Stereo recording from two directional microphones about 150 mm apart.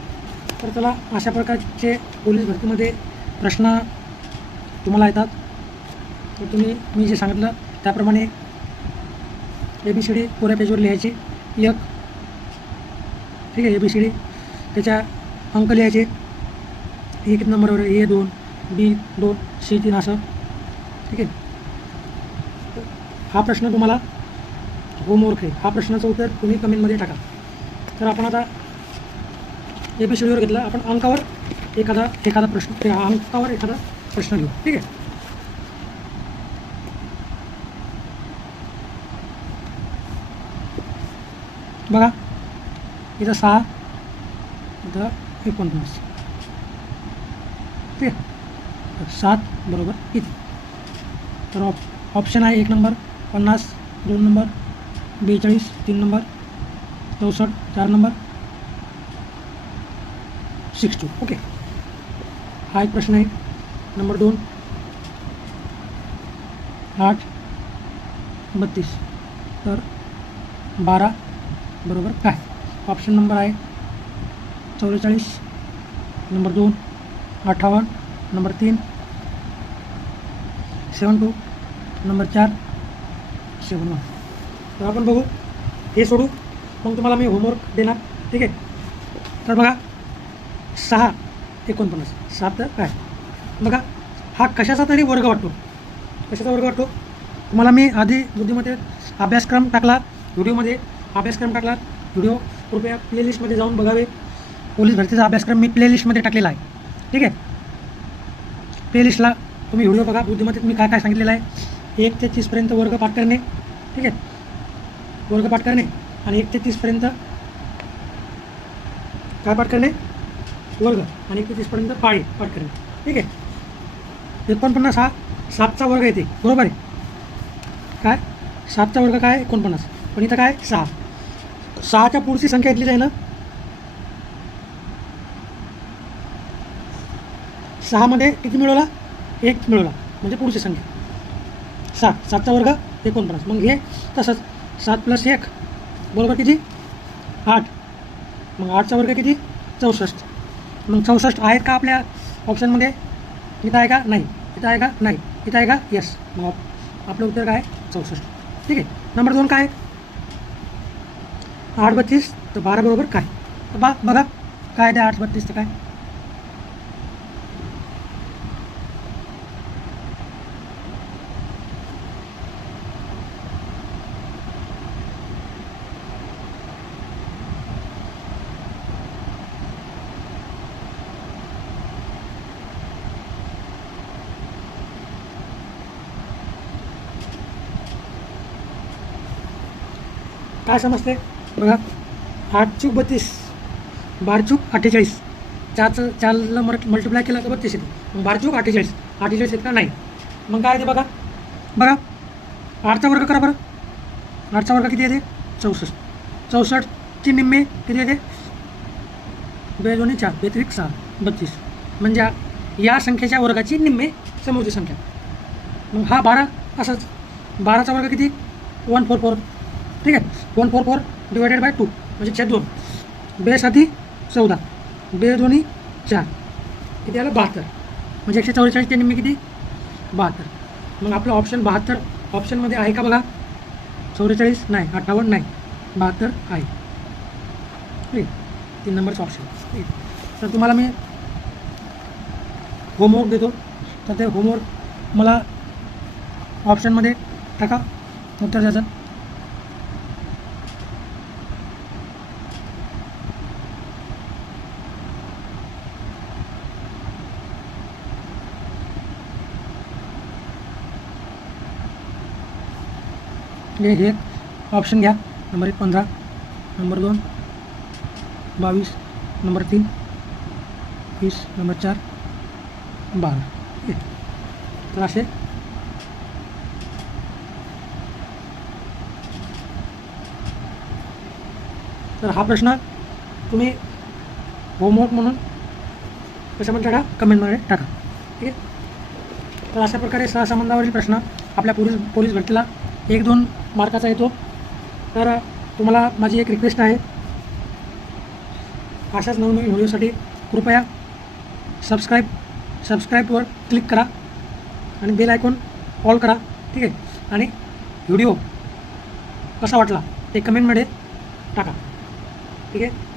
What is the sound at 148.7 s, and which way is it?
Speech, 35° right (ahead or behind).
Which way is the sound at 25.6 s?
30° right (ahead or behind).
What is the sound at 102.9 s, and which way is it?
Speech, 20° left (ahead or behind).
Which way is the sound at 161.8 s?
15° right (ahead or behind).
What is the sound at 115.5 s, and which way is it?
Speech, 25° right (ahead or behind).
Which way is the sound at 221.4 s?
15° right (ahead or behind).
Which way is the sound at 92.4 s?
15° right (ahead or behind).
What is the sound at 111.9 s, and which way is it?
Speech, 25° right (ahead or behind).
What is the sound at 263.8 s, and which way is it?
Speech, 25° right (ahead or behind).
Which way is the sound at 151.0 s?
20° right (ahead or behind).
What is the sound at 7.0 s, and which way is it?
Speech, 10° right (ahead or behind).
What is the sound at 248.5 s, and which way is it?
Speech, 25° right (ahead or behind).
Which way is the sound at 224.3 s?
5° right (ahead or behind).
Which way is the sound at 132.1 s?
15° right (ahead or behind).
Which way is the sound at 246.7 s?
25° right (ahead or behind).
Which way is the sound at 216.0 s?
10° right (ahead or behind).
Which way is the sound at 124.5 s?
15° right (ahead or behind).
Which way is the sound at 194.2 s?
10° right (ahead or behind).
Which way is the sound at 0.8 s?
15° right (ahead or behind).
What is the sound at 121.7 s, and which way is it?
Speech, 20° left (ahead or behind).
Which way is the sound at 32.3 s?
5° right (ahead or behind).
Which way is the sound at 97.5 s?
20° right (ahead or behind).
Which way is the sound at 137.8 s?
25° right (ahead or behind).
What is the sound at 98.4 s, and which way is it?
Speech, 30° right (ahead or behind).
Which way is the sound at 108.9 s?
10° right (ahead or behind).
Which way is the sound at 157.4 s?
15° right (ahead or behind).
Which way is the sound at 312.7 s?
Centre (ahead or behind).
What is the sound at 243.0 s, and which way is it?
Speech, 15° right (ahead or behind).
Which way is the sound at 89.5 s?
10° right (ahead or behind).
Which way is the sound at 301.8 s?
15° right (ahead or behind).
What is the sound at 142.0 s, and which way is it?
A woman's voice, 35° right (ahead or behind).